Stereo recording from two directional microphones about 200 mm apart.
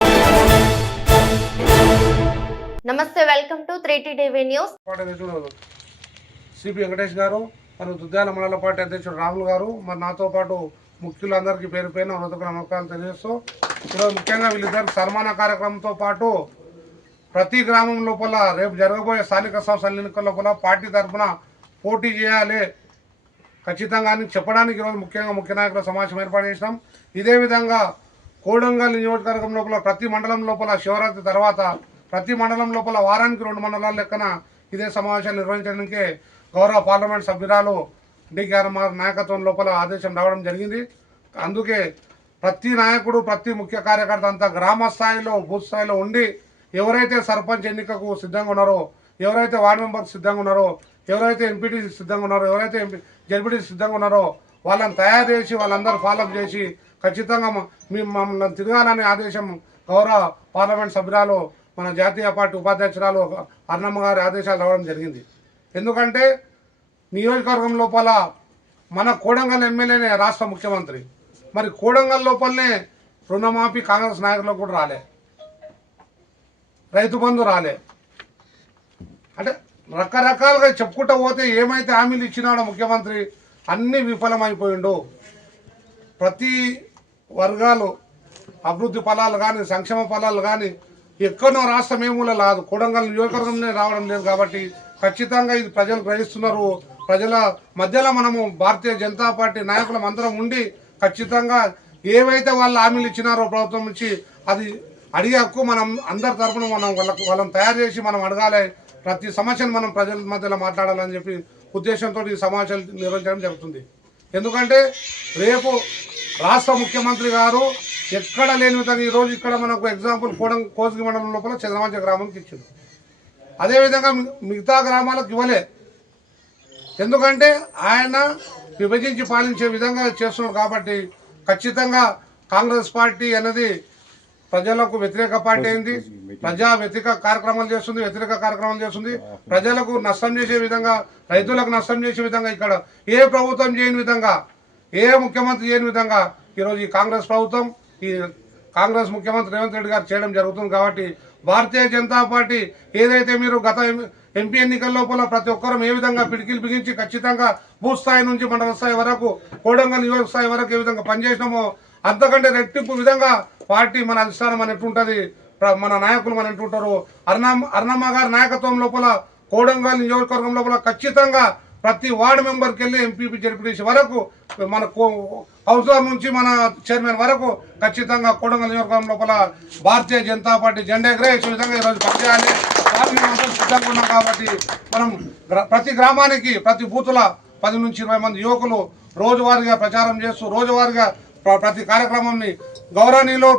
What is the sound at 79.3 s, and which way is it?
Speech, 5° left (ahead or behind).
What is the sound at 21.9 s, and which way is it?
Speech, 10° left (ahead or behind).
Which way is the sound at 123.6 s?
5° left (ahead or behind).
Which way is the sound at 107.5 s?
10° left (ahead or behind).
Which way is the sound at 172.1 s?
10° left (ahead or behind).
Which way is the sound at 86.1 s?
10° left (ahead or behind).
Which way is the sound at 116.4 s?
5° left (ahead or behind).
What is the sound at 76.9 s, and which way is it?
Speech, 10° left (ahead or behind).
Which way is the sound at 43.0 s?
5° left (ahead or behind).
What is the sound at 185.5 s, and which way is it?
A man's voice, 10° right (ahead or behind).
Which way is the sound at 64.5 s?
10° left (ahead or behind).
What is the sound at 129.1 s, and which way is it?
A man's voice, 5° left (ahead or behind).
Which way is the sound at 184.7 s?
40° left (ahead or behind).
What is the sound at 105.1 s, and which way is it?
Speech, 5° left (ahead or behind).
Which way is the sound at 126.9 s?
5° left (ahead or behind).